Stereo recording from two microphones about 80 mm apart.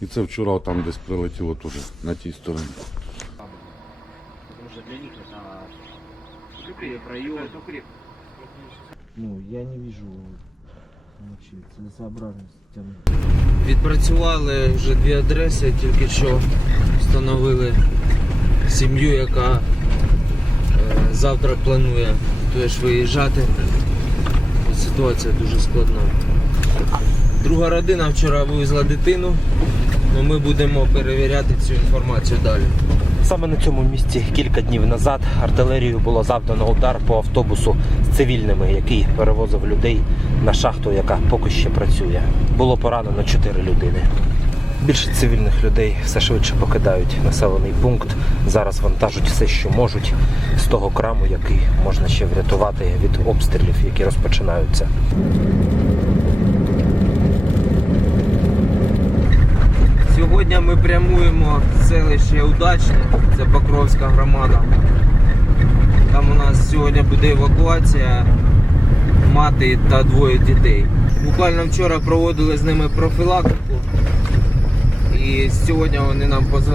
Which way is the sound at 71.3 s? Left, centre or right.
Centre.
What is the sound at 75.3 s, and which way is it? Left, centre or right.
Speech, centre.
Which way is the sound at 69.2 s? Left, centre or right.
Centre.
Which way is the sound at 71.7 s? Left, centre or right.
Centre.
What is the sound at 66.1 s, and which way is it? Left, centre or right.
Speech, centre.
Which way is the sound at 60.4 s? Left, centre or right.
Centre.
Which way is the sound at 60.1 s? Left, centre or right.
Centre.